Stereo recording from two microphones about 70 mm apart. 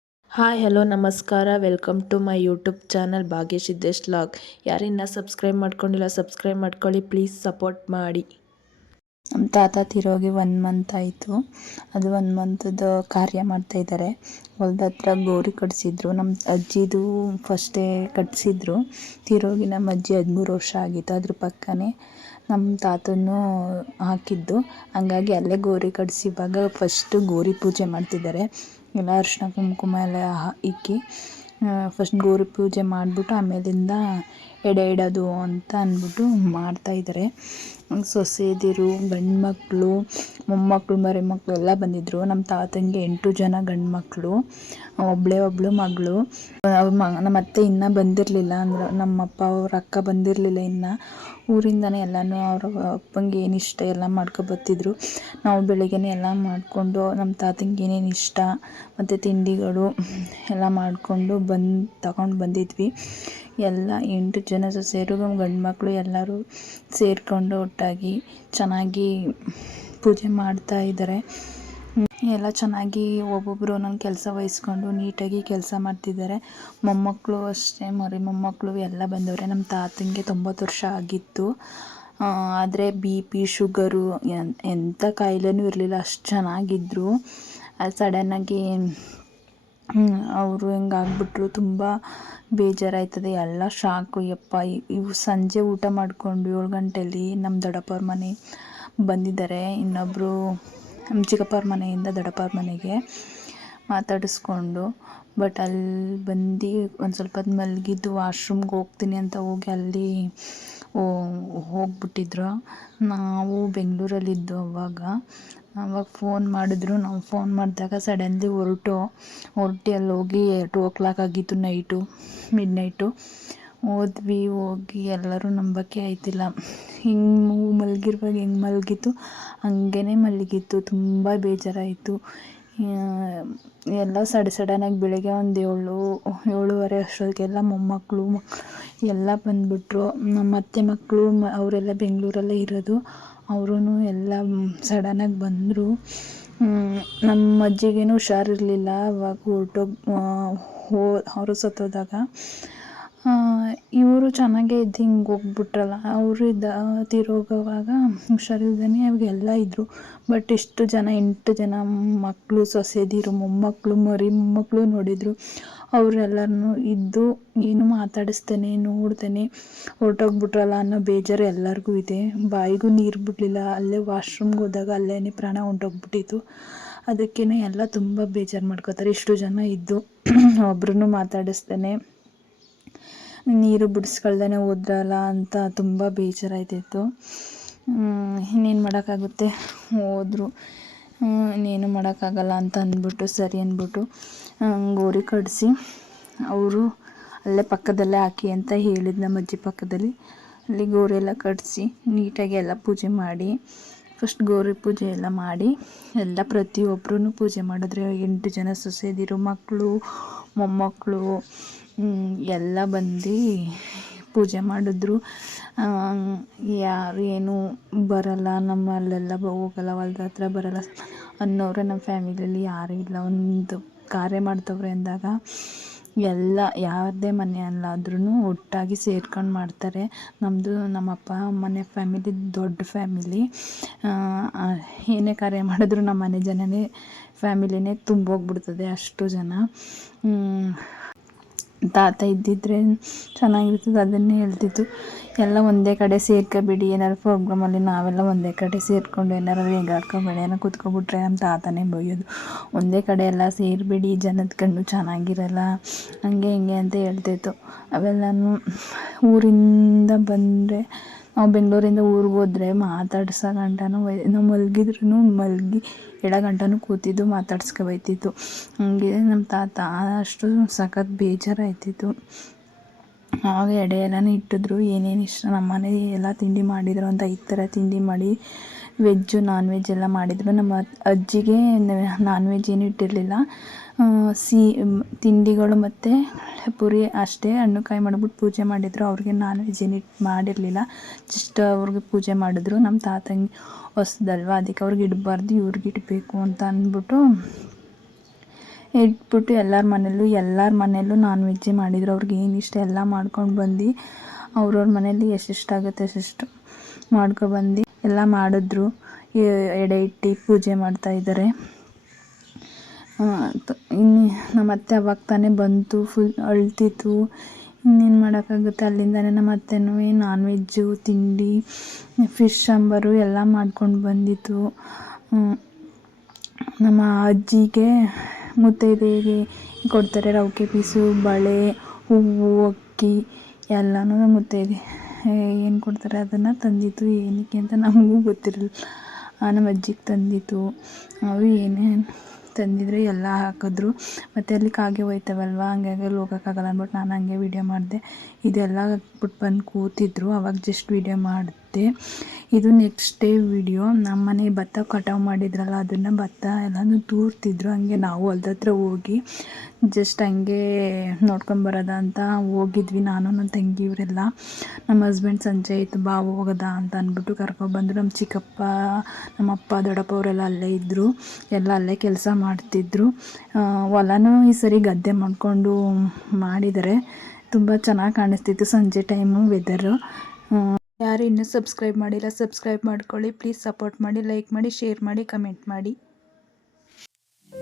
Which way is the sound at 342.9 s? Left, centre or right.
Left.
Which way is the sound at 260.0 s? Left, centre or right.
Left.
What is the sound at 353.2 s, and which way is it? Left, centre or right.
Speech, left.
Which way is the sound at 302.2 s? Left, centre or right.
Left.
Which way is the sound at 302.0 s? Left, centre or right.
Centre.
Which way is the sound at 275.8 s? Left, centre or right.
Left.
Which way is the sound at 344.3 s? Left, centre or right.
Left.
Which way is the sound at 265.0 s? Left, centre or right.
Centre.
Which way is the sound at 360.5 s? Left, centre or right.
Left.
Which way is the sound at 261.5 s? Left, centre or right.
Left.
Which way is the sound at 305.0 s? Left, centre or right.
Left.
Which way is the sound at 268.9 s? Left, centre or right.
Left.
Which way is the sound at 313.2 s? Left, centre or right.
Right.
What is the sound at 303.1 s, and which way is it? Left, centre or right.
Speech, centre.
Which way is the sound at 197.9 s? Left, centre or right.
Left.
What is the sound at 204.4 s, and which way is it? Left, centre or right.
Speech, centre.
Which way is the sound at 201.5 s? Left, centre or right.
Left.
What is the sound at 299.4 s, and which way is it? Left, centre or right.
Speech, centre.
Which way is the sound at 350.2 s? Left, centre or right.
Left.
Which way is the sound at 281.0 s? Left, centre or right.
Left.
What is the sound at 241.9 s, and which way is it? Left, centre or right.
Speech, left.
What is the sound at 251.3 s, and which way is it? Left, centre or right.
Speech, left.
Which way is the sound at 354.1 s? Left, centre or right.
Left.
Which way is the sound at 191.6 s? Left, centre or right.
Left.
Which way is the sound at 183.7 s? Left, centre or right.
Left.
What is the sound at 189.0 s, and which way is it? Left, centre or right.
Speech, left.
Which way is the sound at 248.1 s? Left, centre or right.
Centre.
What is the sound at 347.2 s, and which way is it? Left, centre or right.
Speech, left.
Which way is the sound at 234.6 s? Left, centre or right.
Left.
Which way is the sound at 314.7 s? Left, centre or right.
Left.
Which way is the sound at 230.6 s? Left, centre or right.
Centre.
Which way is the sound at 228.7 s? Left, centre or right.
Left.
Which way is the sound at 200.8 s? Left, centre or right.
Left.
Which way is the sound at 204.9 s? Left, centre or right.
Left.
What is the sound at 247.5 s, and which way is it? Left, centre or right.
A woman's voice, centre.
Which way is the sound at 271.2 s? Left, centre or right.
Left.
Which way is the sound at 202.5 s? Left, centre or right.
Centre.